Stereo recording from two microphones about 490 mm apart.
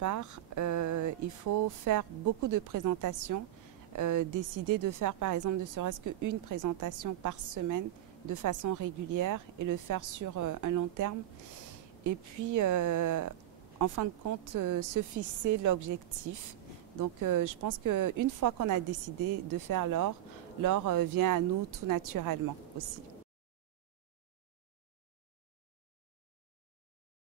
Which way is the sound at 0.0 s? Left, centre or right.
Right.